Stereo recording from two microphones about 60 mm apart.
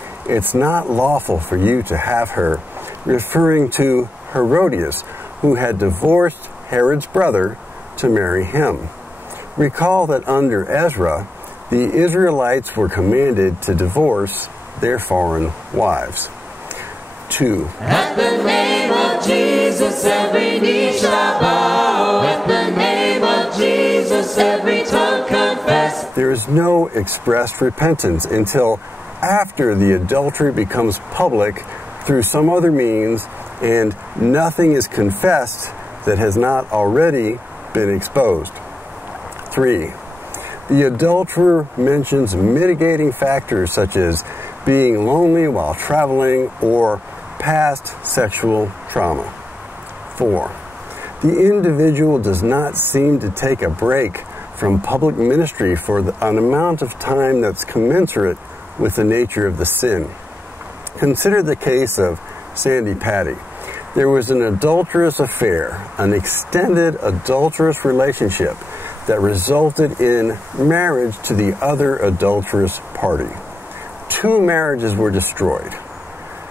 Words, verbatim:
it's not lawful for you to have her, referring to Herodias, who had divorced Herod's brother to marry him. Recall that under Ezra, the Israelites were commanded to divorce their foreign wives. Two. At the name of Jesus, every knee shall bow. At the name of Jesus, every tongue confess. There is no expressed repentance until after the adultery becomes public through some other means, and nothing is confessed that has not already been exposed. Three. The adulterer mentions mitigating factors such as being lonely while traveling or past sexual trauma. Four. The individual does not seem to take a break from public ministry for the, an amount of time that's commensurate with the nature of the sin. Consider the case of Sandi Patty. There was an adulterous affair, an extended adulterous relationship that resulted in marriage to the other adulterous party. Two marriages were destroyed.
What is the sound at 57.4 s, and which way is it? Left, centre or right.
Speech, right.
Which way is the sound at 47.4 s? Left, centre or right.
Right.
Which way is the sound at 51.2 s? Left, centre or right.
Right.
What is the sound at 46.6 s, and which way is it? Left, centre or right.
Speech, right.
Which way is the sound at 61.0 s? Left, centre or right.
Right.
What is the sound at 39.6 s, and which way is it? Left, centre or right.
Speech, right.